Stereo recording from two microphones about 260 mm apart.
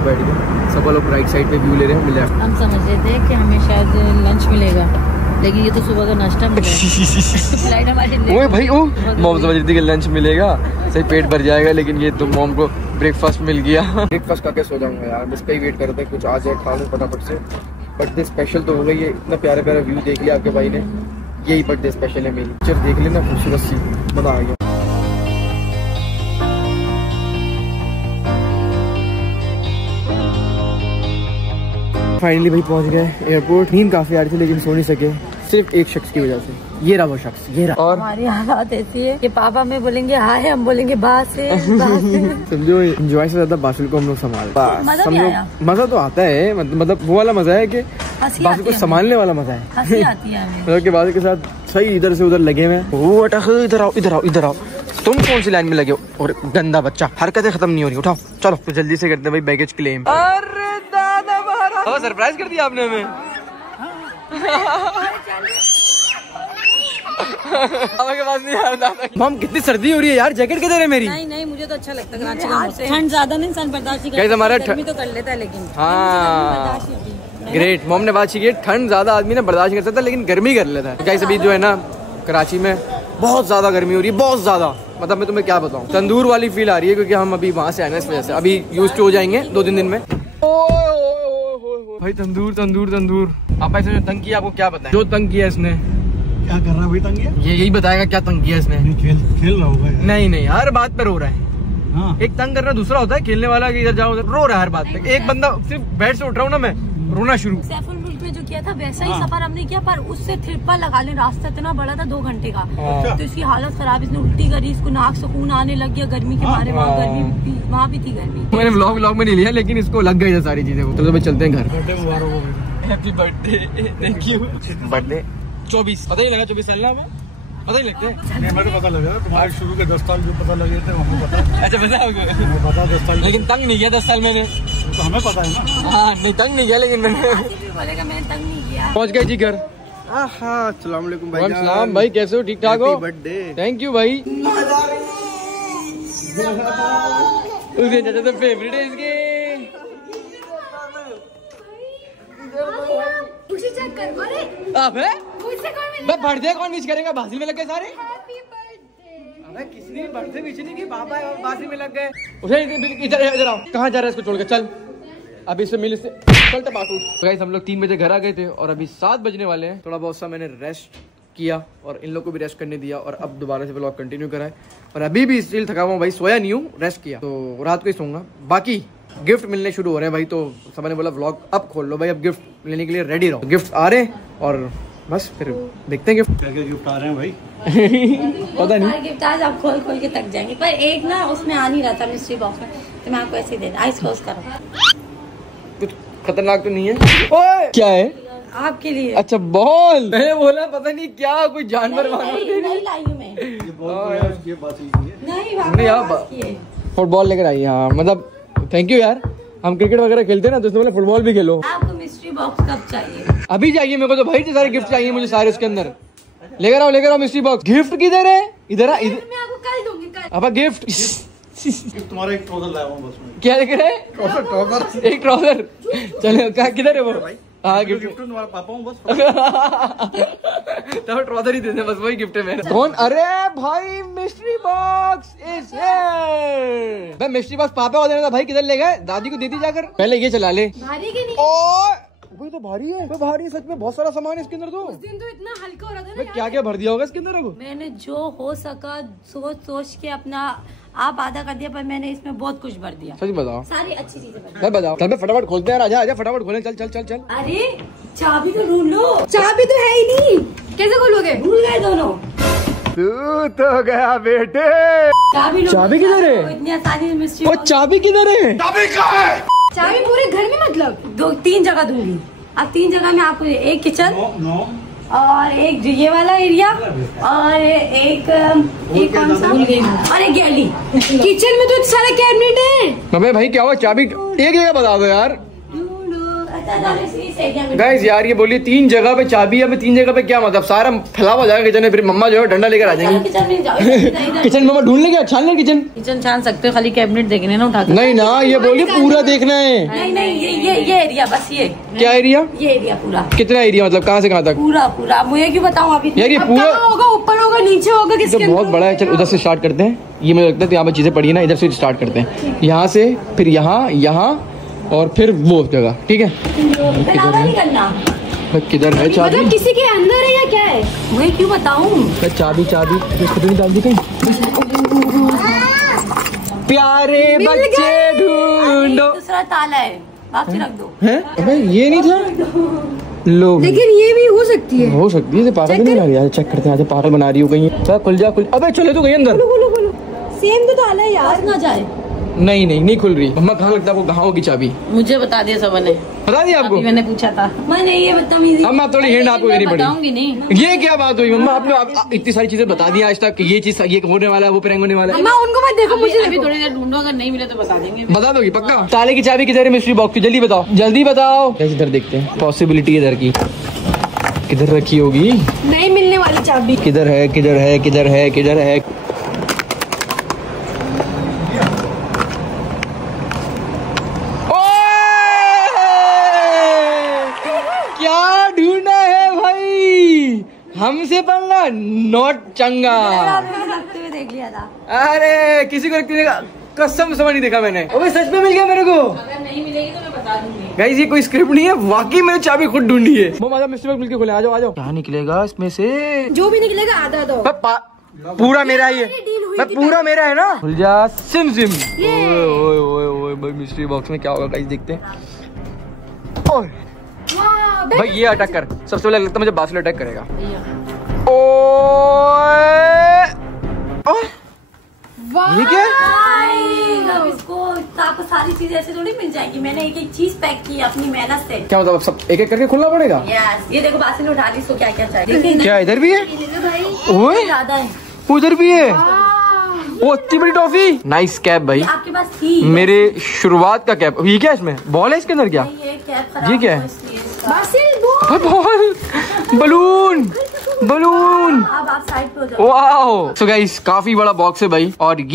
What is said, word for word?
बैठ गए, सब लोग राइट साइड पे व्यू ले रहे हैं, मिले हम समझ रहे थे कि हमें शायद लंच मिलेगा, लेकिन ये तो सुबह का नाश्ता मिला फ्लाइट हमारी। ओए भाई ओ मॉम समझ रही थी कि लंच मिलेगा, सही पेट भर जाएगा, लेकिन ये तो मॉम को ब्रेकफास्ट मिल गया। ब्रेकफास्ट का क्या सो जाऊंगा यार, बस कहीं वेट कर रहे थे कुछ आ जाए खा लूँ फटाफट से। बर्थडे स्पेशल तो हो गई है, इतना प्यारा प्यारा व्यू देख लिया आपके भाई ने, यही बर्थडे स्पेशल है मेरी। पिक्चर देख लेना खूबसूरत सी, मजा आ गया। फाइनली भाई पहुंच गए एयरपोर्ट। नींद काफी आ रही थी लेकिन सो नहीं सके, सिर्फ एक शख्स की वजह से। ये रहा वो शख्स, ये रहा। और हमारी हालात ऐसी है कि पापा में बोलेंगे हाय, हम बोलेंगे बात से समझो। एंजॉय से ज्यादा बासिल को हम लोग संभाल, मजा नहीं आया। मजा तो आता है, मतलब वो वाला मजा है कि बासिल को संभालने वाला मजा है, हंसी आती है मतलब के बासिल के साथ सही इधर से उधर लगे हुए। इधर आओ इधर आओ इधर आओ, तुम कौन सी लाइन में लगे हो? और गंदा बच्चा, हरकतें खत्म नहीं हो रही, उठाओ चलो तो जल्दी से करते भाई बैगेज क्लेम। अरे दादा सरप्राइज कर दिया आपने हमें। के पास नहीं आ रहा। मम कितनी सर्दी हो रही है यार, जैकेट किधर है मेरी? नहीं नहीं मुझे तो अच्छा लगता है कराची का मौसम, ठंड ज्यादा नहीं, इंसान बर्दाश्त कर लेता, हमारा गर्मी तो कर लेता है लेकिन हाँ ग्रेट। मॉम ने बात की ठंड ज्यादा आदमी ने बर्दाश्त कर सकता है लेकिन गर्मी कर लेता है। गाइस अभी जो है ना कराची में बहुत ज्यादा गर्मी हो रही है, बहुत ज्यादा, मतलब मैं तुम्हें क्या बताऊं, तंदूर वाली फील आ रही है क्योंकि हम अभी वहाँ से आए ना, इस वजह से अभी यूज टू हो जाएंगे दो तीन दिन में। भाई तंदूर तंदूर तंदूर, आप ऐसे जो तंग किया आपको क्या बताएं? जो तंग किया इसने, क्या कर रहा है भाई? तंग किया ये यही बताएगा क्या तंग किया इसने। खेल खेल रहा होगा यार। नहीं नहीं हर बात पर रो रहा है। हाँ। एक तंग करना दूसरा होता है, खेलने वाला इधर जाओ उधर रो रहा है हर बात पे। एक बंदा सिर्फ बेड से उठ रहा हूँ ना मैं, रोना शुरू। सैफुल मुल्क में जो किया था वैसा ही सफर हमने किया, पर उससे थिरपा लगा ले, रास्ता इतना बड़ा था दो घंटे का, तो इसकी हालत खराब, इसने उल्टी करी, इसको नाक से खून आने लग गया गर्मी के मारे। वहाँ गर्मी वहाँ भी थी गर्मी। मैंने व्लॉग व्लॉग में नहीं लिया लेकिन इसको लग गई सारी चीजें। तो भाई चलते हैं घर। Happy birthday, thank you. Birthday चौबीस, पता ही लगा चौबीस साल ना, पता ही लगता है। मुझे पता लगा तुम्हारे शुरू के दस साल जो पता लगे थे हमको पता। अच्छा पता पता दस साल, लेकिन तंग नहीं किया दस साल मैंने, तो हमें पता है ना। हाँ नहीं तंग नहीं किया लेकिन मैंने बोलेगा मैंने तंग नहीं किया। पहुँच गए जी घर। अस्सलाम वालेकुम भाई। सलाम भाई, कैसे हो? ठीक ठाक हो? बर्थडे थैंक यू भाई। उसके चाचा तो फेवरेट है इसके। चेक कर आप है बर्थडे कौन विश करेगा? बासिल में लग गए सारे। Happy birthday. अबे किसने बर्थडे विश नहीं की? पापा बासिल में लग गए। उसे इधर इधर आओ। कहाँ जा रहा है इसको छोड़ के? चल अभी इससे मिल, इससे चल टपाटू। गाइस हम लोग तीन बजे घर आ गए थे और अभी सात बजने वाले हैं। थोड़ा बहुत सा मैंने रेस्ट किया और इन लोग को भी रेस्ट करने दिया और अब दोबारा से व्लॉग कंटिन्यू करा है। और अभी भी स्टिल थका हुआ भाई, सोया नहीं हूँ, रेस्ट किया तो रात को ही सोऊंगा। बाकी गिफ्ट मिलने शुरू हो रहे हैं भाई, तो सब ने बोला व्लॉग अब खोल लो भाई, अब गिफ्ट लेने के लिए रेडी रहो। गिफ्ट आ रहे हैं और बस फिर देखते हैं गिफ्ट क्या क्या गिफ्ट आ रहे हैं भाई। पता नहीं गिफ्ट आज आप खोल खोल के थक जाएंगे, पर एक ना उसमें आ नहीं रहा था मिस्ट्री बॉक्स में, तो मैं आपको ऐसे ही दे दूं। आइस क्लोज करो। कुछ खतरनाक तो नहीं है? ओए क्या है? आपके लिए। अच्छा बॉल। मैंने बोला पता नहीं क्या कोई जानवर वानवर नहीं लाई हूं मैं। ये बॉल ये बात नहीं नहीं यार, फुटबॉल लेकर आई। हाँ मतलब थैंक यू यार, हम क्रिकेट वगैरह खेलते हैं ना, तो उसने बोला फुटबॉल भी खेलो। आपको मिस्ट्री बॉक्स कब चाहिए? अभी चाहिए मेरे को तो भाई, सारे गिफ्ट चाहिए मुझे सारे उसके अंदर। लेकर आओ लेकर आओ मिस्ट्री बॉक्स। गिफ्ट किधर है? इधर आ, इधर मैं आपको कल दूंगी कल। अब गिफ्ट तुम्हारा एक ट्राउजर लाया हूं बस मैं। क्या लेकर है? ट्राउजर ट्राउजर एक ट्राउजर। चलो किधर है वो? हाँ गिफ्ट गिफ्ट तुम्हारा पापा हूँ बस। तो ट्राउजर ही दे दे बस, वही गिफ्ट है मेरा। कौन? अरे भाई मिस्ट्री बॉक्स इज हियर। भाई मिस्ट्री बॉक्स पापा को देना था भाई, किधर ले गए? दादी को दे दी जाकर। पहले ये चला ले। भारी की नहीं। तो भारी है, तो भारी है सच में, बहुत सारा सामान है इसके अंदर। तो उस दिन तो इतना हल्का हो रहा था ना, क्या क्या भर दिया होगा इसके अंदर। अब मैंने जो हो सका सोच सोच के अपना आप आधा कर दिया, पर मैंने इसमें बहुत कुछ भर दिया। सच बताओ, सारी अच्छी चीजें बताओ। चल फटाफट खोलते हैं, आजा आजा फटाफट खोले, चल चल चल चल। अरे चाबी तो ढूंढ लो, चाबी तो है ही नहीं, कैसे खोलोगे? भूल गए दोनों। तू तो गया बेटे। चाबी चाबी किधर है? इतनी आसानी से मिस्ट्री। वो चाबी किधर है? चाबी कहाँ है? चाबी पूरे घर में, मतलब दो तीन जगह दूंगी। अब तीन जगह में आपको, एक किचन no, no. और एक ये वाला एरिया और एक एक कौन सा भूल गई, और एक गैलरी। किचन में तो सारा कैबिनेट है। अबे भाई क्या हुआ? चाबी एक जगह बता दो यार। गाइस यार ये बोलिए तीन जगह पे चाबी है, तीन जगह पे क्या मतलब? सारा फैलाव हो जाएगा किचन में, फिर मम्मा जो है डंडा लेकर आ जाएंगे किचन। मम्मा ढूंढ लेंगे, छान ले किचन। किचन छान सकते हो, खाली कैबिनेट देखने ना उठा। नहीं ना, ये बोलिए पूरा देखना है। नहीं नहीं ये ये ये एरिया बस। ये क्या एरिया? ये एरिया पूरा। कितना एरिया मतलब, कहाँ से कहाँ तक? पूरा पूरा मुझे क्यों बताऊँ अभी यार? ये पूरा होगा, ऊपर होगा, नीचे होगा, किसके? बहुत बड़ा है। चल उधर से स्टार्ट करते हैं। ये मुझे लगता है यहाँ पर चीजें पड़ी है ना, इधर से स्टार्ट करते हैं, यहाँ से फिर यहाँ यहाँ और फिर वो जगह। ठीक है, किधर है चाबी? मतलब किसी के अंदर है या क्या है? मैं क्यों बताऊं? चाबी चाबी खुद नहीं डाल दी कहीं। प्यारे बच्चे ढूंढो। दूसरा ताला है, बाकी रख दो। है? अबे ये नहीं था। लो लेकिन ये भी हो सकती है, हो सकती है। पागल नहीं बना रही है, चेक करते हैं। पागल बना रही हो कहीं? खुल जा खुल। अबे चले तो गई अंदर। सेम तो ताला है यार, ना जाए। नहीं नहीं नहीं खुल रही। मम्मा कहाँ लगता है वो, कहाँ होगी चाबी? मुझे बता दिया सब ने, बता दिया आपको? मैंने पूछा था। मैंने ये बदतमीजी। अम्मा थोड़ी हिंट आपको देनी पड़ेगी। नहीं ये क्या बात हुई मम्मा? आपने आप इतनी सारी चीजें बता दी आज तक, ये चीज ये होने वाला है, वो प्रैंक होने वाला है। अम्मा उनको मत देखो, मुझे अभी थोड़ी देर ढूंढो, अगर नहीं मिले तो बता देंगे। बता दोगी पक्का? ताले की चाबी किधर है मिस्ट्री बॉक्स की? जल्दी बताओ जल्दी बताओ। इधर देखते हैं, पॉसिबिलिटी इधर की किधर रखी होगी? नहीं मिलने वाली चाबी। किधर है किधर है किधर है किधर है? हमसे पढ़ना नोट चंगा। देख लिया था। अरे किसी को कसम समझ नहीं देखा मैंने। अबे सच में मिल गया मेरे को। अगर नहीं मिलेगी तो मैं बता दूंगी। गाइस ये कोई स्क्रिप्ट नहीं है, वाकई मैंने चाबी खुद ढूंढी है। वो माता मिस्टर मिलके खोले। आ जाओ आ जाओ। क्या निकलेगा इसमें से? जो भी निकलेगा आधा दो। पूरा मेरा ही है, पूरा मेरा है ना। खुल जा सिम सिम। ओए ओए ओए भाई मिस्ट्री बॉक्स में क्या होगा गाइस देखते हैं। ओए भाई ये अटैक कर, सबसे पहले लगता है मुझे बासुल अटैक करेगा। ओए ये क्या? इसको आपको सारी चीजें ऐसे थोड़ी मिल जाएगी। मैंने एक एक चीज पैक की अपनी मेहनत से। क्या मतलब सब एक एक करके खुलना पड़ेगा? यस। ये देखो बासुल उठा ली, इसको क्या क्या चाहिए? क्या इधर भी है? ओए ज्यादा है, उधर भी है। वो इतनी बड़ी टॉफी। नाइस कैप भाई, आपके पास थी मेरे शुरुआत का कैप। ये क्या इसमें बॉल है? इसके अंदर क्या ये क्या है? Ball, balloon balloon. अब आप साइड पे हो जाओ। वाओ। सो गाइस काफी बड़ा बॉक्स है भाई, और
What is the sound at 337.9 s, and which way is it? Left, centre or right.
Speech, centre.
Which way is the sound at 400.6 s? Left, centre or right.
Centre.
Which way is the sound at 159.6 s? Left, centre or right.
Centre.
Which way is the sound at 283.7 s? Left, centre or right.
Centre.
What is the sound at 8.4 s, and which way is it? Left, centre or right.
Speech, centre.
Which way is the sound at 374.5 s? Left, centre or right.
Centre.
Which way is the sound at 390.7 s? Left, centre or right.
Centre.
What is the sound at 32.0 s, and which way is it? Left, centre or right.
Speech, centre.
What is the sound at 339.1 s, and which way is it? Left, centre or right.
Speech, right.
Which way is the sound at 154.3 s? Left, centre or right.
Centre.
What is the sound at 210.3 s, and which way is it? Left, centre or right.
Speech, right.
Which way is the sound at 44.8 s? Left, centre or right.
Right.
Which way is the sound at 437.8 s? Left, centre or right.
Centre.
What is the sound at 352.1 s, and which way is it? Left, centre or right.
A man's voice, centre.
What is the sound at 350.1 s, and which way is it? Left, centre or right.
Speech, right.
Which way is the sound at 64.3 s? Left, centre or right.
Centre.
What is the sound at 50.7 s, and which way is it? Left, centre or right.
A man's voice, centre.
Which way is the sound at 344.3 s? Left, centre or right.
Centre.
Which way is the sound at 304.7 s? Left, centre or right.
Centre.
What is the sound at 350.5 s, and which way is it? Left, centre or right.
Speech, centre.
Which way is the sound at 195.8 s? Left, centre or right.
Centre.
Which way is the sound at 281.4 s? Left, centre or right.
Centre.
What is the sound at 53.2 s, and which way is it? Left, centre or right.
A man's voice, centre.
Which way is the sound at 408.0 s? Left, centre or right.
Centre.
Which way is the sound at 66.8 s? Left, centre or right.
Centre.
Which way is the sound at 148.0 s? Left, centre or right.
Centre.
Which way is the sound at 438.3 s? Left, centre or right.
Centre.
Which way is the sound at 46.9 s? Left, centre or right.
Centre.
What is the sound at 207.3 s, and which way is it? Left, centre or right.
Speech, right.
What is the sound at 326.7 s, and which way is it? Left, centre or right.
Female singing, centre.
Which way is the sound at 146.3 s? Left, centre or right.
Right.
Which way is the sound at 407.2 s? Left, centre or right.
Right.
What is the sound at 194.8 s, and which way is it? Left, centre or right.
Rodents, centre.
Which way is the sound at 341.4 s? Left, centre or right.
Centre.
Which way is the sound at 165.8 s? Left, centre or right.
Right.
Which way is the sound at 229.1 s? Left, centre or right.
Centre.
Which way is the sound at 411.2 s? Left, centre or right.
Centre.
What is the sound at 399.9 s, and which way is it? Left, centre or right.
Speech, centre.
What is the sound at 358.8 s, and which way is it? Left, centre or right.
A man's voice, centre.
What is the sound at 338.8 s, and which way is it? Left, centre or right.
Speech, right.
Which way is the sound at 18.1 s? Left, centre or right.
Centre.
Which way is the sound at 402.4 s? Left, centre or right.
Centre.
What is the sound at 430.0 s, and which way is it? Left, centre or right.
A woman's voice, centre.